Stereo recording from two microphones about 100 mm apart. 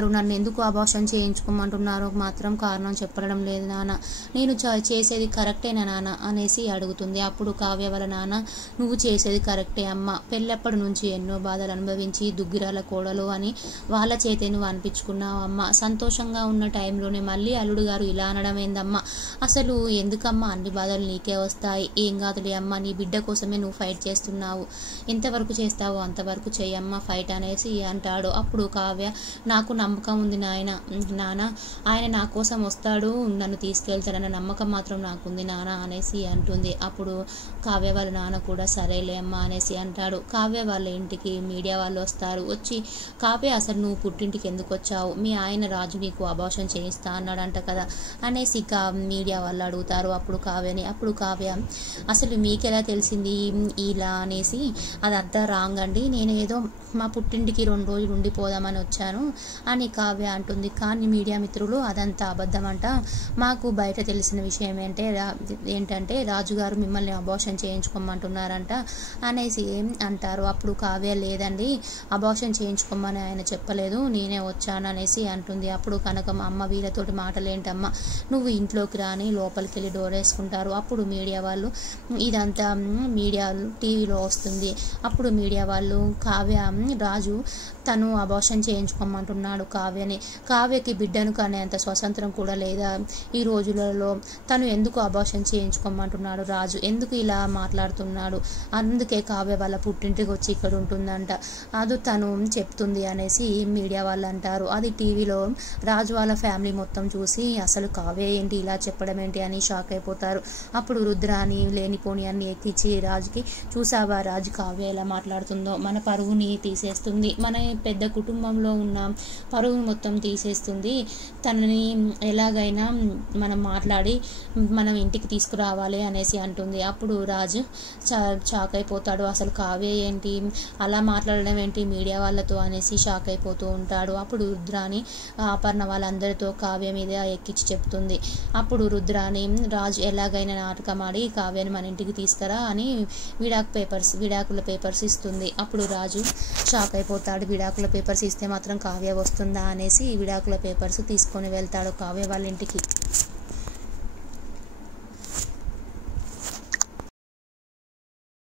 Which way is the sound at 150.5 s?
45° right (ahead or behind).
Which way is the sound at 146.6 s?
45° right (ahead or behind).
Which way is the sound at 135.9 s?
45° right (ahead or behind).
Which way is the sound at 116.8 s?
80° right.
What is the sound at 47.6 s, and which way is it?
A woman's voice, 50° right (ahead or behind).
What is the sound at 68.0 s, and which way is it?
A woman's voice, 35° right (ahead or behind).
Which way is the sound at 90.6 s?
40° right (ahead or behind).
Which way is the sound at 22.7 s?
55° right (ahead or behind).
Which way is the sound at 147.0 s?
30° right (ahead or behind).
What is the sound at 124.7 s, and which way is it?
A woman's voice, 65° right (ahead or behind).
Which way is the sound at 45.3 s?
60° right (ahead or behind).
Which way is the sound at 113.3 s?
25° right (ahead or behind).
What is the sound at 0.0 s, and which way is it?
A woman's voice, 35° right (ahead or behind).